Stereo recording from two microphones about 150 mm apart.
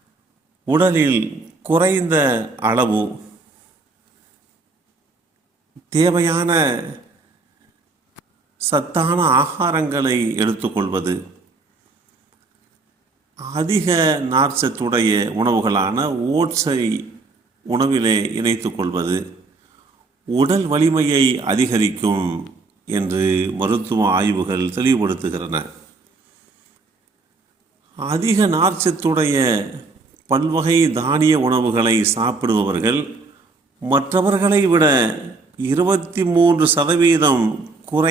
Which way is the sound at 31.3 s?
40° right (ahead or behind).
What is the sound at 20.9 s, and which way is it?
A man's voice, 20° right (ahead or behind).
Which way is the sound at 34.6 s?
30° right (ahead or behind).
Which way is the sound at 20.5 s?
40° right (ahead or behind).